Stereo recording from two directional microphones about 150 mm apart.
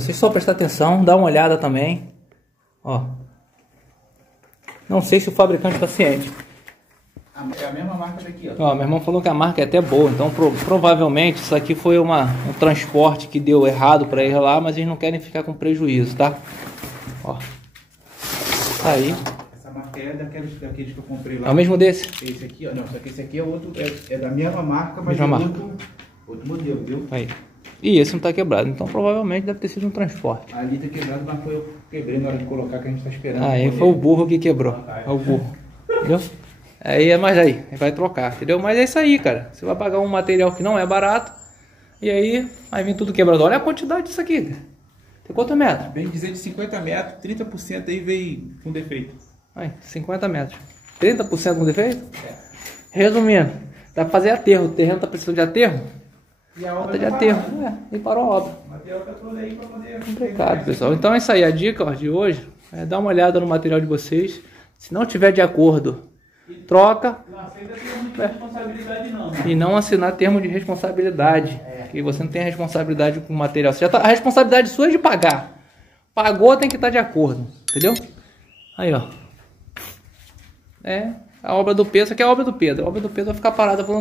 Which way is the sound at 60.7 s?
10° left (ahead or behind).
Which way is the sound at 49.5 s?
5° left (ahead or behind).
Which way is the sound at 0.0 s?
25° left (ahead or behind).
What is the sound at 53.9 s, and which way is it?
Speech, centre (ahead or behind).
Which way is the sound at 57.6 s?
25° left (ahead or behind).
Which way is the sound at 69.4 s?
Centre (ahead or behind).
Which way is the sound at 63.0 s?
5° left (ahead or behind).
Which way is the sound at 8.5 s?
10° left (ahead or behind).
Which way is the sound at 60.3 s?
25° left (ahead or behind).